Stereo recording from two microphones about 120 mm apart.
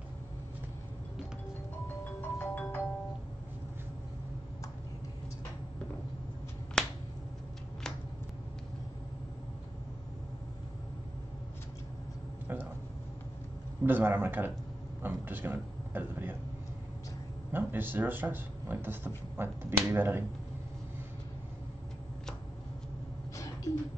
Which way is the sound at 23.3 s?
25° left (ahead or behind).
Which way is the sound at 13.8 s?
15° right (ahead or behind).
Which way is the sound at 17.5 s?
15° right (ahead or behind).